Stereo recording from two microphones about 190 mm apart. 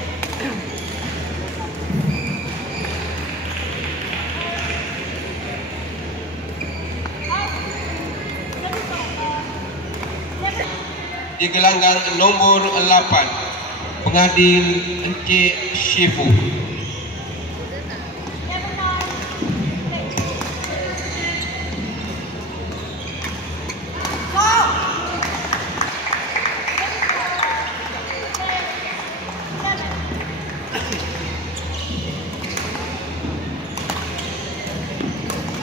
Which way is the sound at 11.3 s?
45° left (ahead or behind).